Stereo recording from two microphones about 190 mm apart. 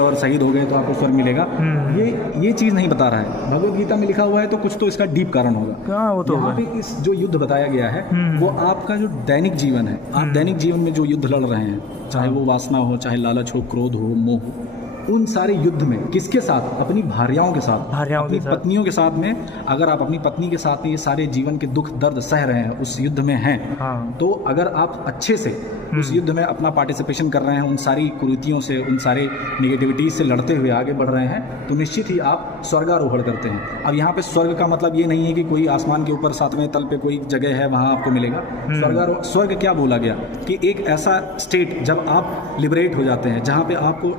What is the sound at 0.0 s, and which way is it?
A man's voice, 70° left (ahead or behind).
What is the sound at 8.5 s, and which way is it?
A man's voice, 60° left (ahead or behind).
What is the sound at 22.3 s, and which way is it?
A man's voice, 65° left (ahead or behind).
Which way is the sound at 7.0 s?
60° left (ahead or behind).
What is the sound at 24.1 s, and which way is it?
A man's voice, 65° left (ahead or behind).